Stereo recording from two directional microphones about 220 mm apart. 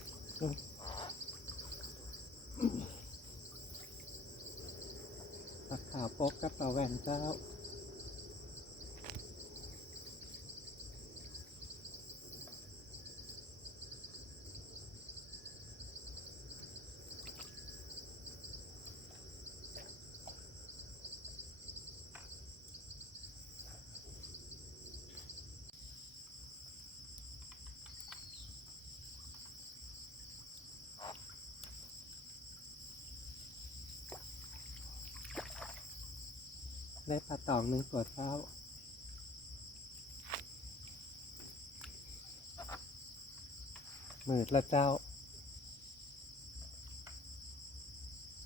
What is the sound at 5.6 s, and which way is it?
Cricket, 30° left (ahead or behind).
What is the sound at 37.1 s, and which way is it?
Cricket, 30° left (ahead or behind).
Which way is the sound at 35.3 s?
5° left (ahead or behind).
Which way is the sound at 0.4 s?
30° left (ahead or behind).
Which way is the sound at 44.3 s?
30° left (ahead or behind).